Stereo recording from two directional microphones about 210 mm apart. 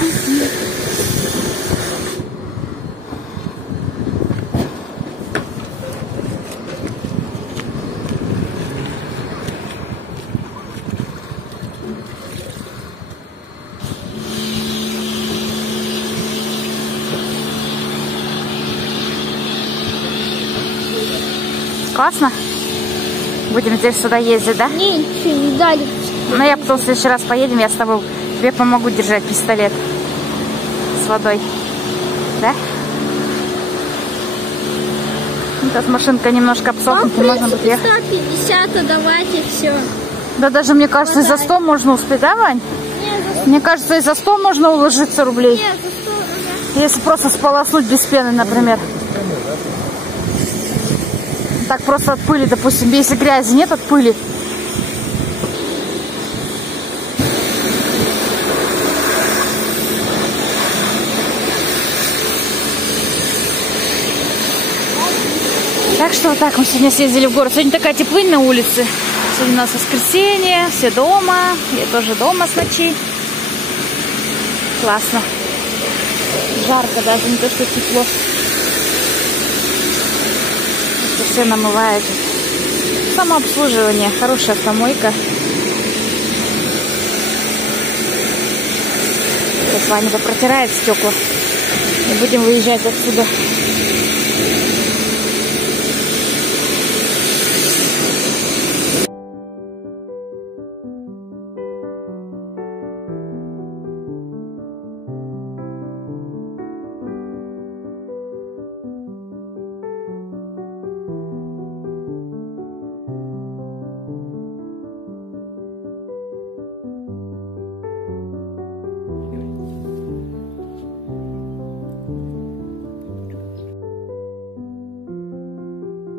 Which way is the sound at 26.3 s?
5° right (ahead or behind).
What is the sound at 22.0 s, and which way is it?
Speech, centre (ahead or behind).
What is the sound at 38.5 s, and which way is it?
Speech, 70° right (ahead or behind).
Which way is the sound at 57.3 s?
55° right (ahead or behind).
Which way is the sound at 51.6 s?
10° right (ahead or behind).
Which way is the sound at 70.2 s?
Centre (ahead or behind).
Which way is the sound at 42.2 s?
10° right (ahead or behind).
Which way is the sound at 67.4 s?
Centre (ahead or behind).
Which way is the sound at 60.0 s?
60° right (ahead or behind).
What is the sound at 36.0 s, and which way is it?
Speech, 5° right (ahead or behind).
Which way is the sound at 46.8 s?
10° right (ahead or behind).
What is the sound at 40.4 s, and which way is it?
Speech, 10° right (ahead or behind).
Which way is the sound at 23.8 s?
5° right (ahead or behind).